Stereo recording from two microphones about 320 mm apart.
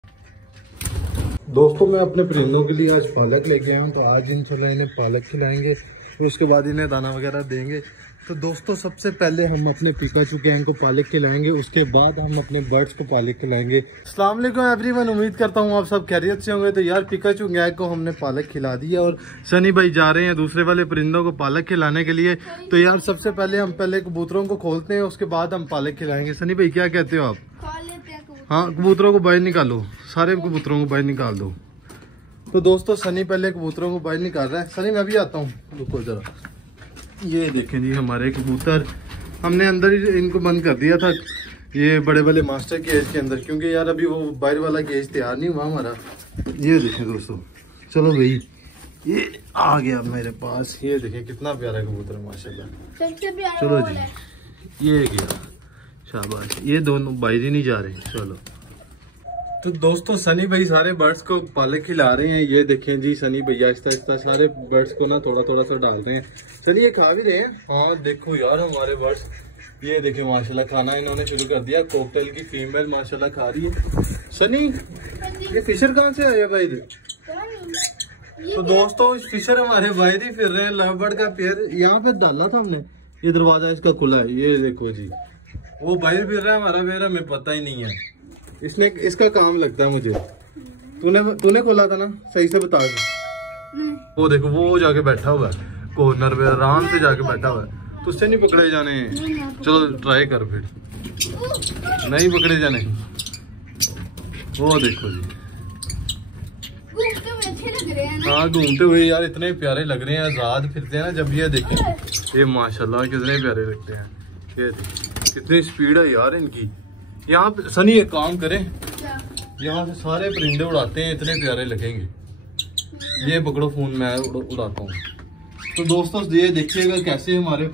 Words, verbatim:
दोस्तों मैं अपने परिंदों के लिए आज पालक लेके आया हूँ, तो आज इंशाल्लाह इन्हें पालक खिलाएंगे और उसके बाद इन्हें दाना वगैरह देंगे। तो दोस्तों सबसे पहले हम अपने पिकाचू गैंग को पालक खिलाएंगे, उसके बाद हम अपने बर्ड्स को पालक खिलाएंगे। अस्सलाम वालेकुम एवरीवन, उम्मीद करता हूँ आप सब खैरियत से होंगे। तो यार पिकाचू गैंग को हमने पालक खिला दिया और सनी भाई जा रहे हैं दूसरे वाले परिंदों को पालक खिलाने के लिए। तो यार सबसे पहले हम पहले कबूतरों को खोलते हैं, उसके बाद हम पालक खिलाएंगे। सनी भाई क्या कहते हो आप? हाँ कबूतरों को बाहर निकालो, सारे कबूतरों को बाहर निकाल दो। तो दोस्तों सनी पहले कबूतरों को बाहर निकाल रहा है। सनी मैं भी आता हूँ, रुको जरा। ये देखें जी हमारे कबूतर, हमने अंदर ही इनको बंद कर दिया था ये बड़े बड़े मास्टर केज के अंदर, क्योंकि यार अभी वो बाहर वाला केज तैयार नहीं हुआ हमारा। ये देखें दोस्तों, चलो भाई ये आ गया मेरे पास। ये देखें कितना प्यारा कबूतर है माशाल्लाह। चलो जी ये गया, शाबाश। ये दोनों बाहर ही नहीं जा रहे। चलो तो दोस्तों सनी भाई सारे बर्ड्स को पालक खिला रहे हैं। ये देखें जी सनी भैया आहिस्ता आहिस्ता सारे बर्ड्स को ना थोड़ा थोड़ा सा डाल रहे हैं। चलिए खा भी रहे हैं। हाँ देखो यार हमारे बर्ड्स, ये देखें माशाल्लाह खाना इन्होंने शुरू कर दिया। कॉकटेल की फीमेल माशाल्लाह खा रही है। सनी ये फिशर कहाँ से आया भाई? तो दोस्तों फिशर हमारे बाहर ही फिर रहे हैं। लव बर्ड का पेयर यहाँ पे डाला था हमने, ये दरवाजा इसका खुला है। ये देखो जी वो बाहर फिर रहा है हमारा पेयर, हमें पता ही नहीं है। इसने इसका काम लगता है मुझे। तूने तूने खोला था ना, सही से बता दे। वो देखो वो जाके बैठा हुआ है कॉर्नर पे, आराम से जाके बैठा हुआ है। तुझसे नहीं पकड़े जाने। चलो ट्राई कर फिर। नहीं पकड़े जाने। वो देखो जी हाँ घूमते हुए यार इतने प्यारे लग रहे हैं। आजाद फिरते हैं ना जब। ये देखें ये माशाल्लाह कितने प्यारे लगते हैं। ये कितनी स्पीड है यार इनकी। यहाँ पे सनी एक काम करें, यहाँ से सारे परिंदे उड़ाते हैं, इतने प्यारे लगेंगे। ये पकड़ो फोन, मैं उड़ाता हूँ। तो दोस्तों ये देखिएगा कैसे हमारे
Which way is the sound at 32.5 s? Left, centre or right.
Centre.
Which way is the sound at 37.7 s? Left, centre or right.
Centre.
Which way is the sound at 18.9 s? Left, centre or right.
Centre.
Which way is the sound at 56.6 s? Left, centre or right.
Centre.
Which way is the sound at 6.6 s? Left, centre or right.
Centre.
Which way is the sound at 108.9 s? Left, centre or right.
Left.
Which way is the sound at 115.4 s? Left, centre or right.
Centre.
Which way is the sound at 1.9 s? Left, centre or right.
Centre.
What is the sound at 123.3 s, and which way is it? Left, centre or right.
A man's voice, centre.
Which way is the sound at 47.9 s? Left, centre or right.
Centre.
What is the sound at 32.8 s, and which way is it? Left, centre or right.
A woman's voice, centre.